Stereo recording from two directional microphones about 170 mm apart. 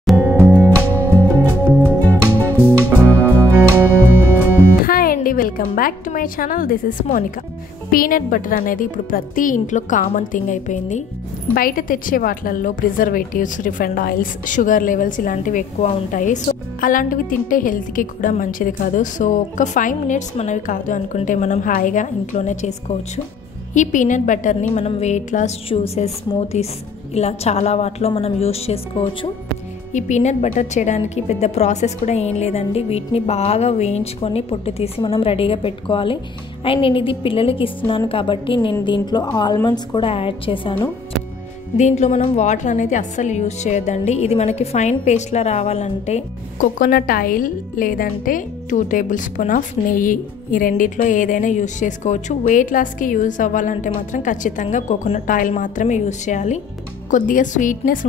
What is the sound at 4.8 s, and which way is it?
A woman's voice, 60° left (ahead or behind).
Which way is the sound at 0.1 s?
10° right (ahead or behind).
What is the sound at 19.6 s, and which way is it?
A woman's voice, 50° left (ahead or behind).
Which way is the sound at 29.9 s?
45° left (ahead or behind).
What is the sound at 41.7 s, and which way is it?
A woman's voice, 45° left (ahead or behind).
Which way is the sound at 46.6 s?
55° left (ahead or behind).